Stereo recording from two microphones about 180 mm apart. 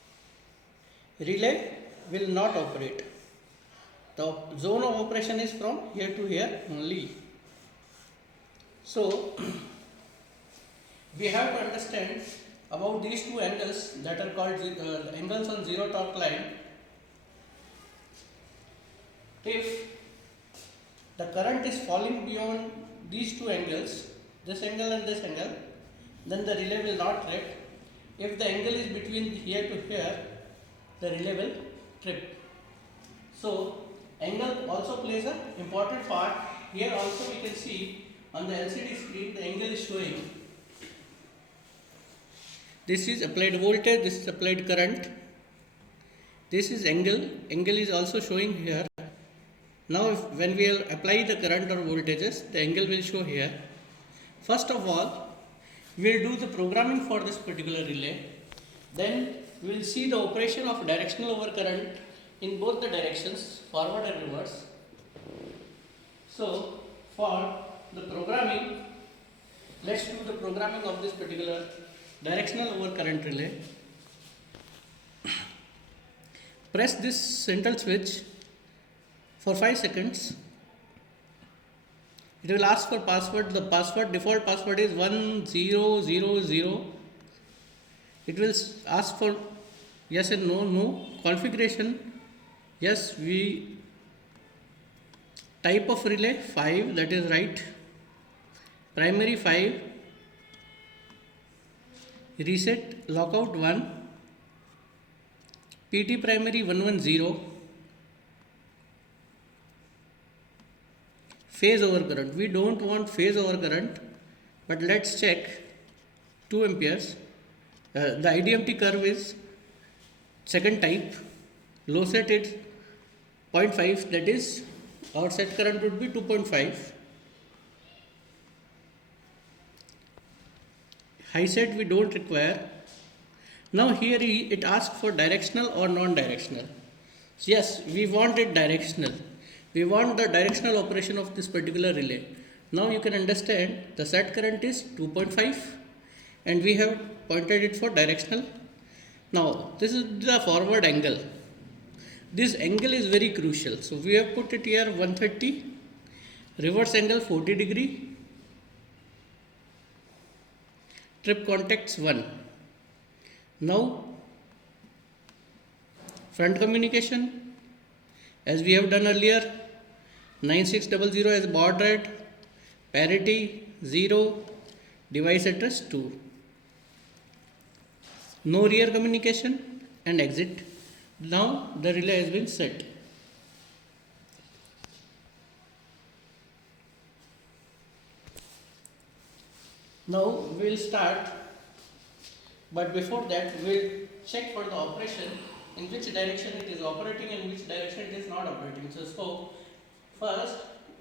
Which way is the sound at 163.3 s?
60° right (ahead or behind).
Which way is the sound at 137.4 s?
65° right (ahead or behind).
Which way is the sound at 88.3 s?
60° right (ahead or behind).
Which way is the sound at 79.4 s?
65° right (ahead or behind).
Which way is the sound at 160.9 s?
60° right (ahead or behind).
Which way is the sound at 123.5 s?
65° right (ahead or behind).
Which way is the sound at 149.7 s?
65° right (ahead or behind).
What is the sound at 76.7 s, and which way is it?
Speech, 65° right (ahead or behind).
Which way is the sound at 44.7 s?
65° right (ahead or behind).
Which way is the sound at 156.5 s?
60° right (ahead or behind).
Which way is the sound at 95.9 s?
70° right (ahead or behind).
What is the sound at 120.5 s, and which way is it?
A man's voice, 65° right (ahead or behind).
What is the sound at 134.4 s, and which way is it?
Speech, 65° right (ahead or behind).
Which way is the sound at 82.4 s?
65° right (ahead or behind).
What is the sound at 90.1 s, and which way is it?
Speech, 65° right (ahead or behind).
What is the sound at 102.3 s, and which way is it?
Speech, 60° right (ahead or behind).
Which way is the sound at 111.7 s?
70° right (ahead or behind).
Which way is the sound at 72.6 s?
55° right (ahead or behind).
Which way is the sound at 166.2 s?
65° right (ahead or behind).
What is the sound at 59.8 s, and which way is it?
A man's voice, 50° right (ahead or behind).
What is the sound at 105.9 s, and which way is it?
Speech, 65° right (ahead or behind).